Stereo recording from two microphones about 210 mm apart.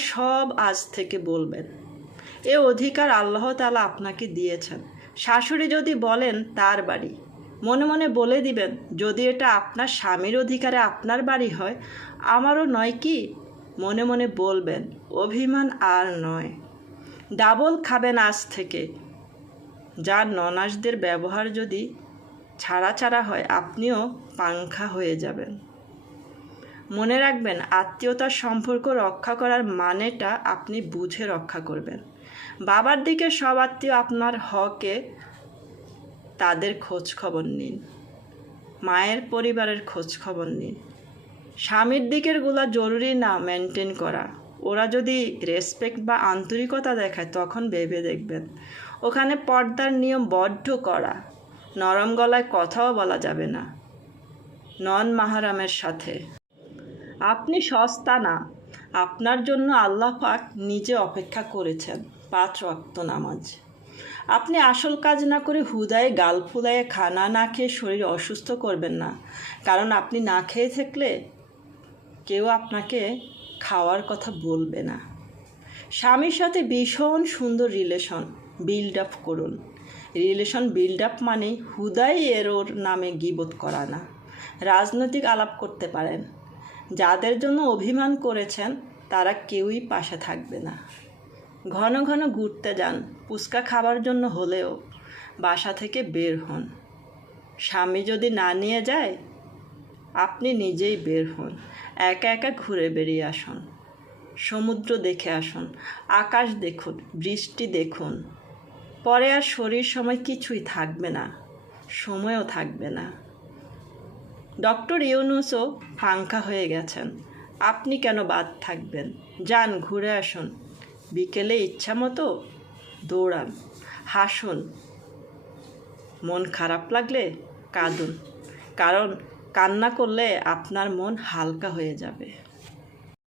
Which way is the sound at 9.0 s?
85° right.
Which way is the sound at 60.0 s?
70° right (ahead or behind).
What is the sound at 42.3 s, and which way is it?
Speech, 75° right (ahead or behind).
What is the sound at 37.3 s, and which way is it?
A woman's voice, 10° left (ahead or behind).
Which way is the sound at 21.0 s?
85° right.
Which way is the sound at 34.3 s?
80° right.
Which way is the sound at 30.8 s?
75° right (ahead or behind).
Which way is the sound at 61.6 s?
10° left (ahead or behind).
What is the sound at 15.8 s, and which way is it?
Speech, 90° right.